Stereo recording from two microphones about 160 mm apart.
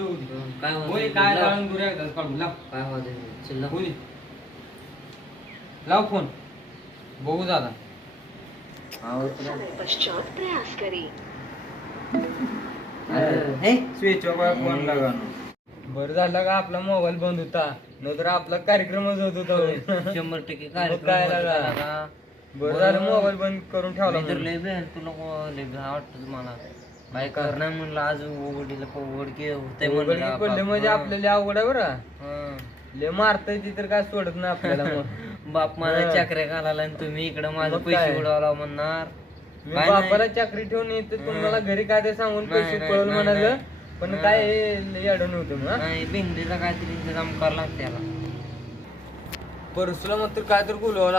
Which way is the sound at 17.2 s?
15° left (ahead or behind).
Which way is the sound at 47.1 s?
5° left (ahead or behind).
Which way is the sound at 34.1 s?
15° left (ahead or behind).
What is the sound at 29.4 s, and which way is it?
A man's voice, 5° left (ahead or behind).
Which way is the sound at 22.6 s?
15° left (ahead or behind).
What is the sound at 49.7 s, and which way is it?
A man's voice, 15° left (ahead or behind).